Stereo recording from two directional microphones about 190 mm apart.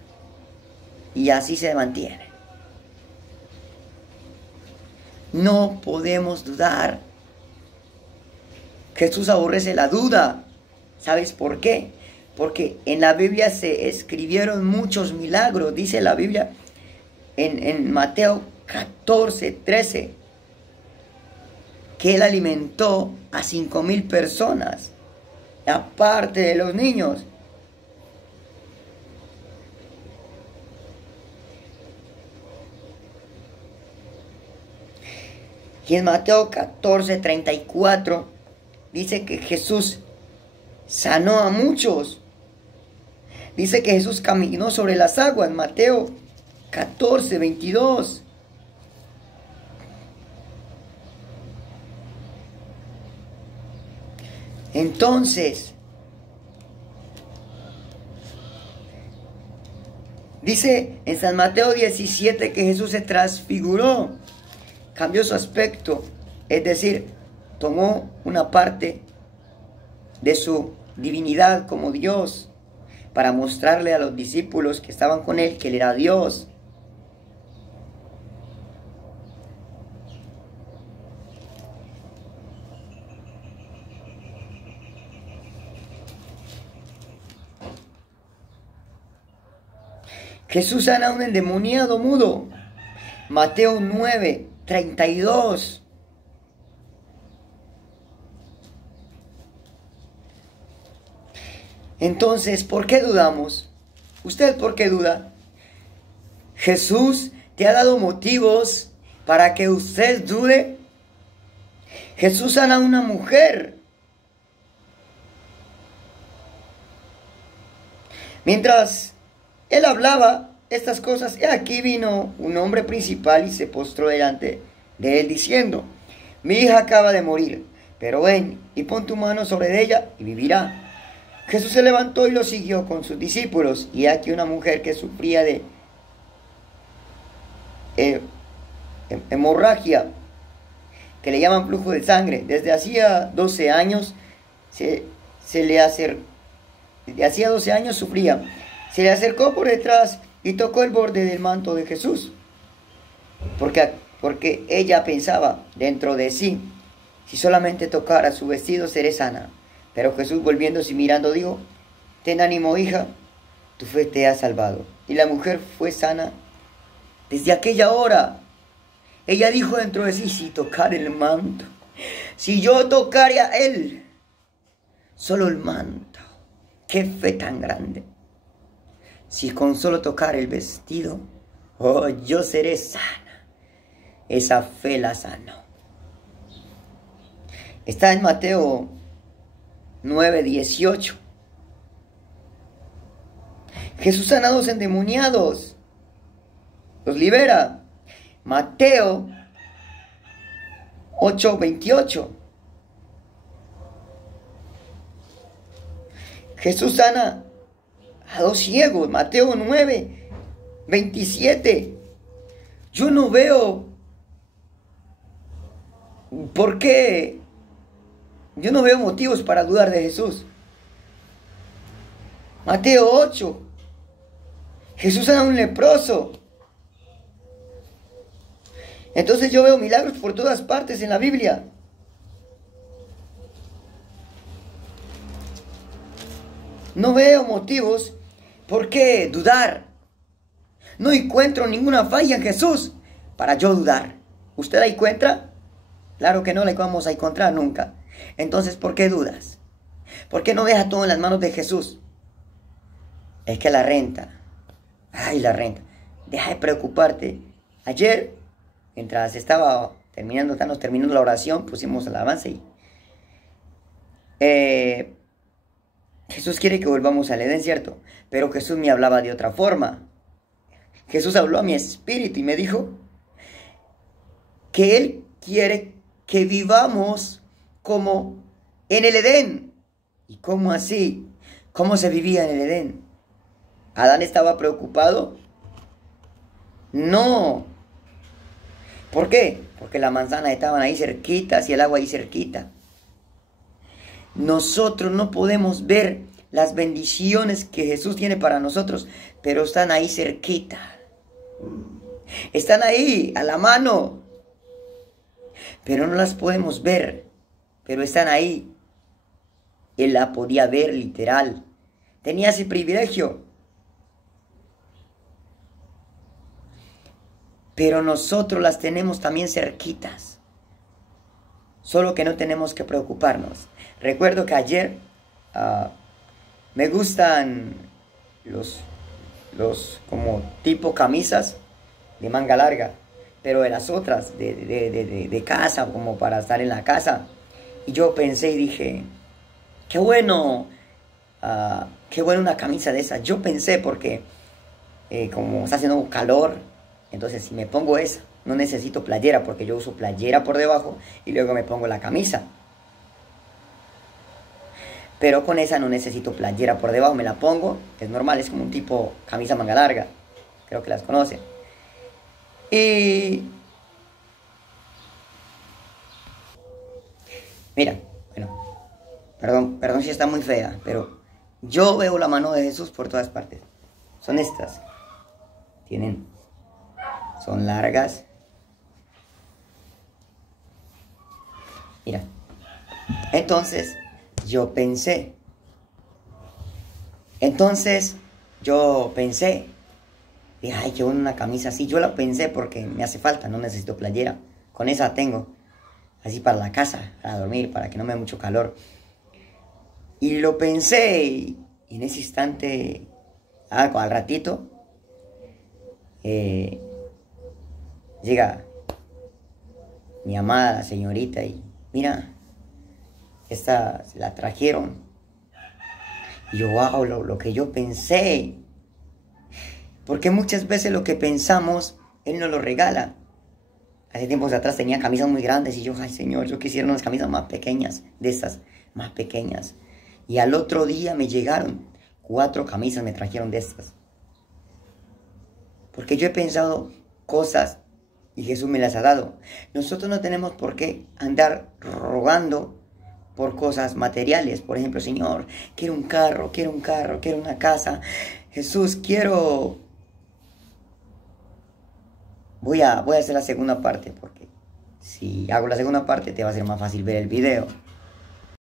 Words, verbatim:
Y así se mantiene. No podemos dudar. Jesús aborrece la duda. ¿Sabes por qué? Porque en la Biblia se escribieron muchos milagros. Dice la Biblia en, en Mateo catorce, trece, que Él alimentó a cinco mil personas, aparte de los niños. Y en Mateo catorce, treinta y cuatro dice que Jesús sanó a muchos. Dice que Jesús caminó sobre las aguas. Mateo catorce, veintidós. Entonces, dice en San Mateo diecisiete que Jesús se transfiguró, cambió su aspecto, es decir, tomó una parte de su divinidad como Dios para mostrarle a los discípulos que estaban con Él que Él era Dios. Jesús sana a un endemoniado mudo. Mateo nueve, treinta y dos. Entonces, ¿por qué dudamos? ¿Usted por qué duda? Jesús te ha dado motivos para que usted dude. Jesús sana a una mujer. Mientras Él hablaba estas cosas, y aquí vino un hombre principal y se postró delante de Él diciendo: mi hija acaba de morir, pero ven y pon tu mano sobre ella y vivirá. Jesús se levantó y lo siguió con sus discípulos, y aquí una mujer que sufría de eh, hemorragia, que le llaman flujo de sangre, desde hacía doce años, se, se le acer, desde hacía doce años sufría. Se le acercó por detrás y tocó el borde del manto de Jesús. Porque, porque ella pensaba dentro de sí: si solamente tocara su vestido seré sana. Pero Jesús, volviéndose y mirando, dijo: ten ánimo, hija, tu fe te ha salvado. Y la mujer fue sana desde aquella hora. Ella dijo dentro de sí: si tocar el manto, si yo tocare a Él, solo el manto. ¡Qué fe tan grande! Si con solo tocar el vestido, oh, yo seré sana. Esa fe la sanó. Está en Mateo nueve, dieciocho. Jesús sana a dos endemoniados, los libera. Mateo ocho, veintiocho. Jesús sana a dos ciegos. Mateo nueve, veintisiete. Yo no veo por qué. Yo no veo motivos para dudar de Jesús. Mateo ocho. Jesús sana a un leproso. Entonces yo veo milagros por todas partes en la Biblia. No veo motivos por qué dudar. No encuentro ninguna falla en Jesús para yo dudar. ¿Usted la encuentra? Claro que no la vamos a encontrar nunca. Entonces, ¿por qué dudas? ¿Por qué no dejas todo en las manos de Jesús? Es que la renta. Ay, la renta. Deja de preocuparte. Ayer, mientras estaba terminando, estábamos terminando la oración, pusimos el avance y eh, Jesús quiere que volvamos al Edén, ¿cierto? Pero Jesús me hablaba de otra forma. Jesús habló a mi espíritu y me dijo que Él quiere que vivamos como en el Edén. ¿Y cómo así? ¿Cómo se vivía en el Edén? ¿Adán estaba preocupado? No. ¿Por qué? Porque las manzanas estaban ahí cerquitas y el agua ahí cerquita. Nosotros no podemos ver las bendiciones que Jesús tiene para nosotros, pero están ahí cerquita. Están ahí, a la mano. Pero no las podemos ver, pero están ahí. Él la podía ver literal. Tenía ese privilegio. Pero nosotros las tenemos también cerquitas. Solo que no tenemos que preocuparnos. Recuerdo que ayer uh, me gustan los, los como tipo camisas de manga larga. Pero de las otras, de, de, de, de, de casa, como para estar en la casa. Y yo pensé y dije, qué bueno, uh, qué bueno una camisa de esas. Yo pensé porque eh, como está haciendo calor, entonces si me pongo esa, no necesito playera porque yo uso playera por debajo y luego me pongo la camisa. Pero con esa no necesito playera por debajo, me la pongo, es normal, es como un tipo camisa manga larga, creo que las conocen. Y mira, bueno, perdón, perdón si está muy fea, pero yo veo la mano de Jesús por todas partes. Son estas, tienen, son largas. Mira, entonces yo pensé, entonces yo pensé, dije, ay, qué buena una camisa así. Yo la pensé porque me hace falta, no necesito playera. Con esa tengo, así para la casa, para dormir, para que no me dé mucho calor. Y lo pensé y, y en ese instante, ah, al ratito, eh, llega mi amada señorita y mira, esta se la trajeron. Y yo, wow, lo, lo que yo pensé. Porque muchas veces lo que pensamos, Él nos lo regala. Hace tiempos atrás tenía camisas muy grandes y yo, ay Señor, yo quisiera unas camisas más pequeñas, de estas, más pequeñas. Y al otro día me llegaron, cuatro camisas me trajeron de estas. Porque yo he pensado cosas y Jesús me las ha dado. Nosotros no tenemos por qué andar rogando por cosas materiales. Por ejemplo, Señor, quiero un carro, quiero un carro, quiero una casa. Jesús, quiero... Voy a, voy a hacer la segunda parte porque si hago la segunda parte te va a ser más fácil ver el video.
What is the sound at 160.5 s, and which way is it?
Speech, 5° left (ahead or behind).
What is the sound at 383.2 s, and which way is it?
Speech, 15° left (ahead or behind).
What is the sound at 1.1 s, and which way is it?
Speech, 10° left (ahead or behind).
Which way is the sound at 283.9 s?
10° left (ahead or behind).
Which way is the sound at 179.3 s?
10° left (ahead or behind).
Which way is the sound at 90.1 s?
5° left (ahead or behind).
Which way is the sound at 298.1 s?
10° left (ahead or behind).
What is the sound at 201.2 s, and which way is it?
A woman's voice, 5° left (ahead or behind).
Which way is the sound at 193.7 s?
5° left (ahead or behind).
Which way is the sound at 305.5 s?
10° left (ahead or behind).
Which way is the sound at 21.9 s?
10° left (ahead or behind).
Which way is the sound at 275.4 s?
10° left (ahead or behind).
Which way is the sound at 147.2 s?
10° left (ahead or behind).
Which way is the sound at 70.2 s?
10° left (ahead or behind).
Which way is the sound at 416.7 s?
10° left (ahead or behind).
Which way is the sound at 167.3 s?
10° left (ahead or behind).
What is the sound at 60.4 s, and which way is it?
A woman's voice, 5° left (ahead or behind).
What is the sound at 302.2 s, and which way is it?
Speech, 10° left (ahead or behind).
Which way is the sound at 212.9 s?
10° left (ahead or behind).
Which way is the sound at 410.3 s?
10° left (ahead or behind).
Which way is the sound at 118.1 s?
5° left (ahead or behind).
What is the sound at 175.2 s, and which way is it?
Speech, 15° left (ahead or behind).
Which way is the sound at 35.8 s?
5° left (ahead or behind).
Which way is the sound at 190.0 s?
10° left (ahead or behind).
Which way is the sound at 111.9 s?
5° left (ahead or behind).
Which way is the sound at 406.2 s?
10° left (ahead or behind).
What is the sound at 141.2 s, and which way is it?
Speech, 10° left (ahead or behind).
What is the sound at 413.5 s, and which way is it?
Speech, 10° left (ahead or behind).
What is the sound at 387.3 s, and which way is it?
Speech, 15° left (ahead or behind).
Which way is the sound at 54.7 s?
5° left (ahead or behind).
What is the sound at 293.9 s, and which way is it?
Speech, 10° left (ahead or behind).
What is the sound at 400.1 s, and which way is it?
Speech, 15° left (ahead or behind).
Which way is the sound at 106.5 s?
10° left (ahead or behind).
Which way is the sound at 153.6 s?
5° left (ahead or behind).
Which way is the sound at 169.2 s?
10° left (ahead or behind).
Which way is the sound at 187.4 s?
10° left (ahead or behind).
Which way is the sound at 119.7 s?
5° left (ahead or behind).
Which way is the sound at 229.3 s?
5° left (ahead or behind).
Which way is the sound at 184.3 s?
10° left (ahead or behind).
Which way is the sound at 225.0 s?
5° left (ahead or behind).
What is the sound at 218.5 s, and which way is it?
Speech, 10° left (ahead or behind).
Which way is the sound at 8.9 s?
10° left (ahead or behind).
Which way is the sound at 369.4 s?
15° left (ahead or behind).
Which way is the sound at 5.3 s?
15° left (ahead or behind).